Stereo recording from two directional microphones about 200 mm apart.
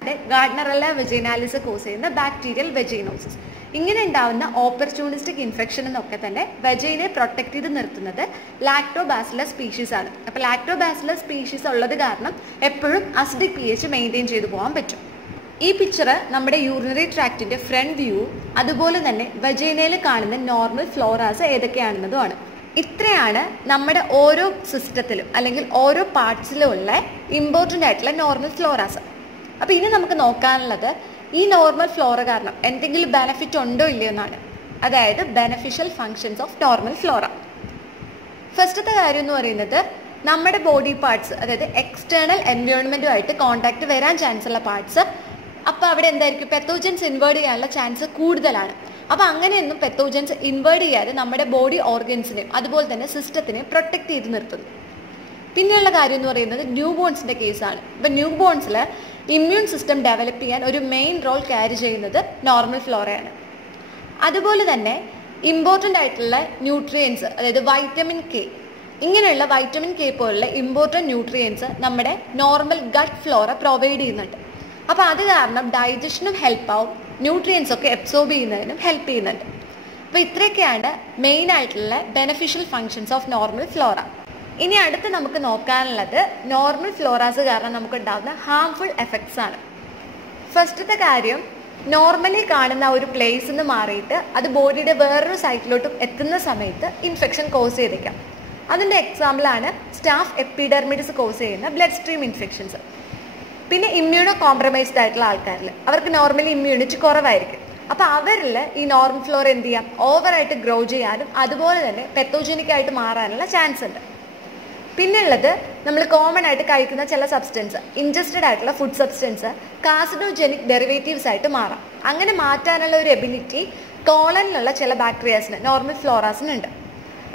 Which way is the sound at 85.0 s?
10° left (ahead or behind).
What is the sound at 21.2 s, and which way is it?
A woman's voice, 10° left (ahead or behind).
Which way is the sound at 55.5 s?
20° left (ahead or behind).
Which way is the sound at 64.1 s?
20° left (ahead or behind).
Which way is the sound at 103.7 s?
10° left (ahead or behind).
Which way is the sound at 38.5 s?
15° left (ahead or behind).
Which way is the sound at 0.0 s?
10° left (ahead or behind).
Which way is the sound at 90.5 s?
15° left (ahead or behind).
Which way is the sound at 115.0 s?
15° left (ahead or behind).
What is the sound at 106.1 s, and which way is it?
A woman's voice, 15° left (ahead or behind).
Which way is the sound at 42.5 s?
20° left (ahead or behind).